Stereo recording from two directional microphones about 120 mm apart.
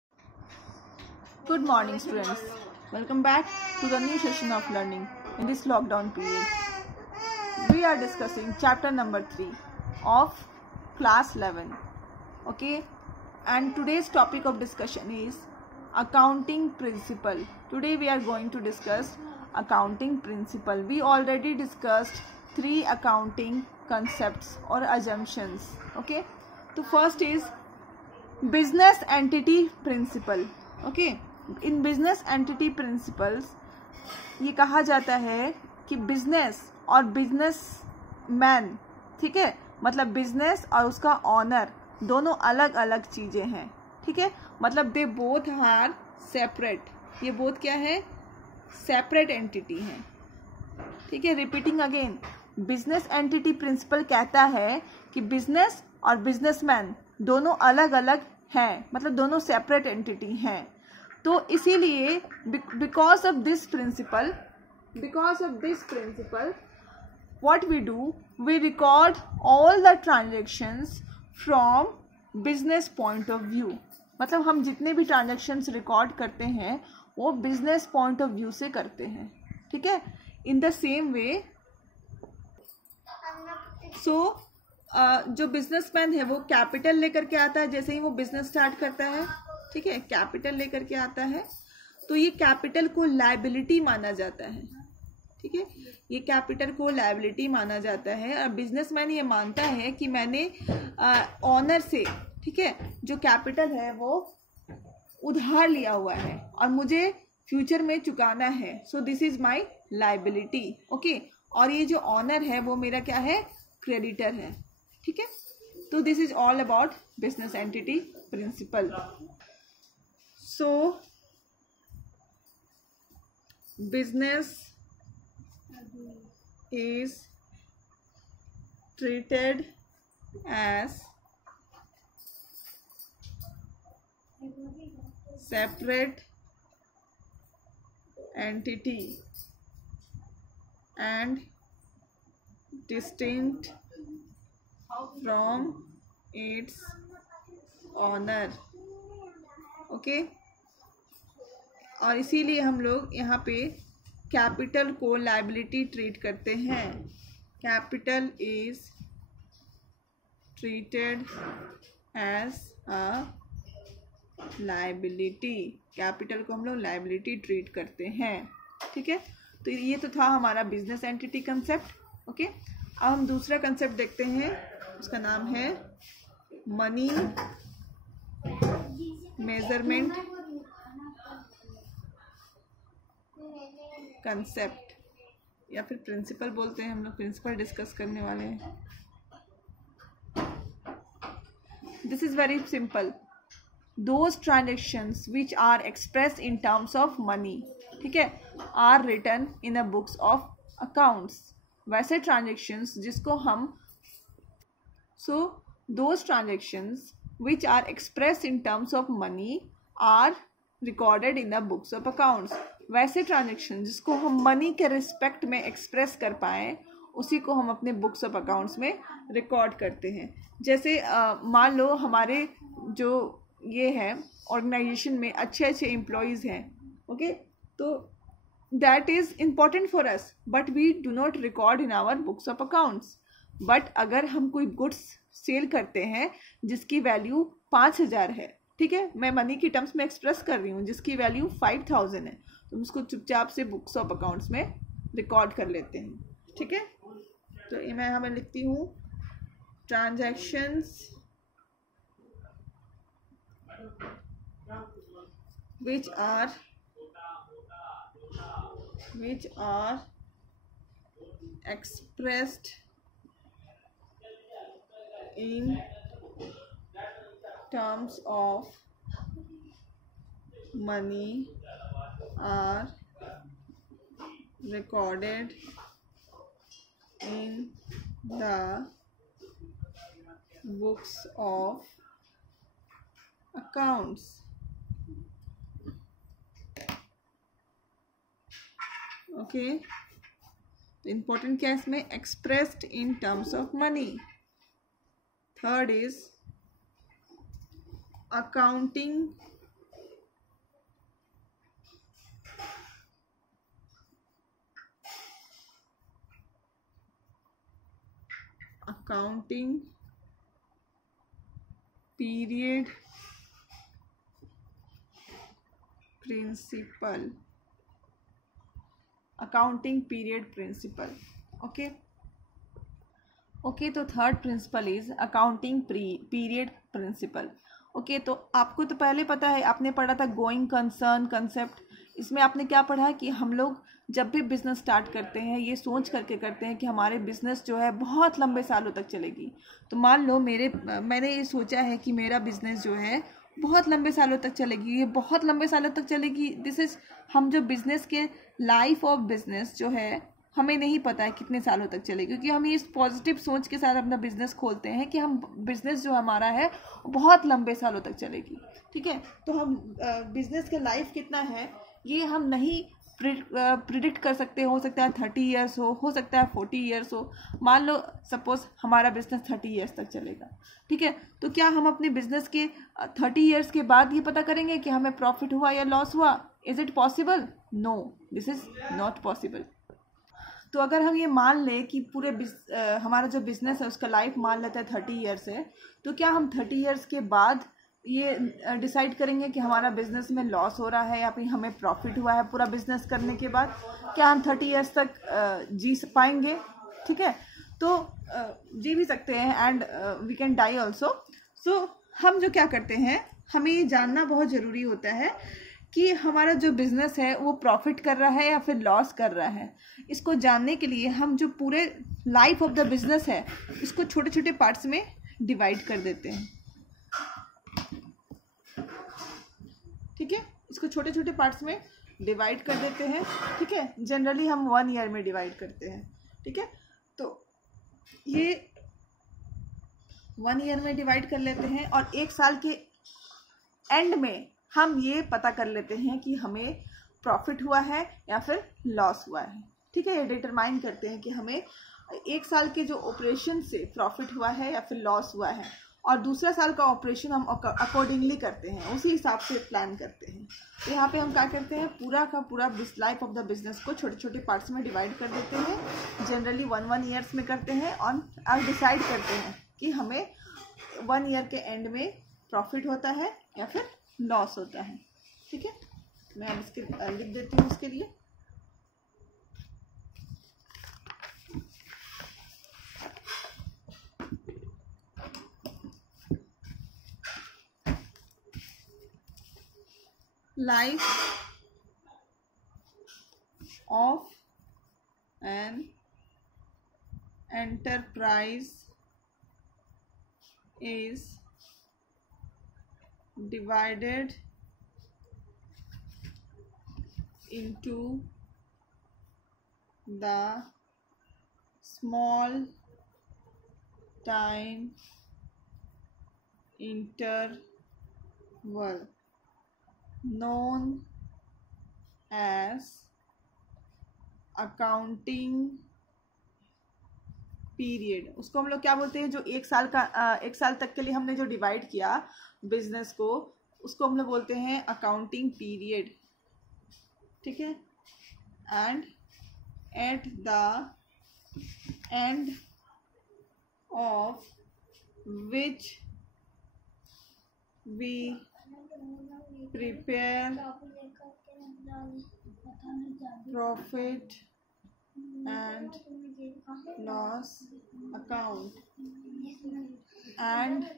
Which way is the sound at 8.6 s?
35° left (ahead or behind).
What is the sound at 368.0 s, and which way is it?
A woman's voice, 45° left (ahead or behind).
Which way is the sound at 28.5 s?
25° left (ahead or behind).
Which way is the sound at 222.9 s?
45° left (ahead or behind).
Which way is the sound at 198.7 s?
90° left.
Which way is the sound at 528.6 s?
50° left (ahead or behind).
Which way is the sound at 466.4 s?
40° left (ahead or behind).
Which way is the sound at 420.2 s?
50° left (ahead or behind).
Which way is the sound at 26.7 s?
50° left (ahead or behind).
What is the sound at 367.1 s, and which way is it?
Speech, 65° left (ahead or behind).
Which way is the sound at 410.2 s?
90° left.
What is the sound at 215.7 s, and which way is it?
A woman's voice, 50° left (ahead or behind).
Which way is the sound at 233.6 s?
75° left (ahead or behind).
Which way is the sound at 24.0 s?
35° left (ahead or behind).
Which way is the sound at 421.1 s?
50° left (ahead or behind).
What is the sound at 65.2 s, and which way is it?
A woman's voice, 30° right (ahead or behind).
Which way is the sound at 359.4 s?
50° left (ahead or behind).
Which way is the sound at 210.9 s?
90° left.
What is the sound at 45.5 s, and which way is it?
Speech, 90° left.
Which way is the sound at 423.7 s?
30° left (ahead or behind).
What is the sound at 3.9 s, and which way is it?
A woman's voice, 35° left (ahead or behind).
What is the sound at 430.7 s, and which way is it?
A woman's voice, 90° left.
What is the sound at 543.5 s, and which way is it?
Speech, 65° left (ahead or behind).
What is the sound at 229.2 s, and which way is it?
Speech, 90° left.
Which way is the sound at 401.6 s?
55° left (ahead or behind).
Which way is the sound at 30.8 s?
45° left (ahead or behind).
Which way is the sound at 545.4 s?
60° left (ahead or behind).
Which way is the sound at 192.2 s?
90° left.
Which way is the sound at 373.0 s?
50° left (ahead or behind).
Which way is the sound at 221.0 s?
70° left (ahead or behind).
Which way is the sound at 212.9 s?
85° left.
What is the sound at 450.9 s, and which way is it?
A woman's voice, 40° left (ahead or behind).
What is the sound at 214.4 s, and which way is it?
A woman's voice, 55° left (ahead or behind).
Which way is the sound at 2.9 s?
55° left (ahead or behind).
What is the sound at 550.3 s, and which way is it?
A woman's voice, 45° left (ahead or behind).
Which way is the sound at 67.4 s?
30° left (ahead or behind).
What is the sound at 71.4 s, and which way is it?
Speech, 50° left (ahead or behind).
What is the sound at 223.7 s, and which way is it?
Speech, 90° left.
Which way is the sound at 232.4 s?
50° left (ahead or behind).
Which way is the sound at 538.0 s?
70° left (ahead or behind).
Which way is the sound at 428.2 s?
90° left.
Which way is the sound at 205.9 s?
80° left.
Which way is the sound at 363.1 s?
60° left (ahead or behind).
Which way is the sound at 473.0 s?
90° left.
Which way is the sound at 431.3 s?
90° left.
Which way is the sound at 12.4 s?
40° left (ahead or behind).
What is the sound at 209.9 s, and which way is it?
A woman's voice, 50° left (ahead or behind).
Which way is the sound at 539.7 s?
70° left (ahead or behind).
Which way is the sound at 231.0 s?
90° left.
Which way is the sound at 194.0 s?
85° left.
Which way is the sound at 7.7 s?
20° left (ahead or behind).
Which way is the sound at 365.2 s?
90° left.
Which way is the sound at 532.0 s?
45° left (ahead or behind).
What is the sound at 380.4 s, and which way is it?
A woman's voice, 40° left (ahead or behind).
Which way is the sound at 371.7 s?
70° left (ahead or behind).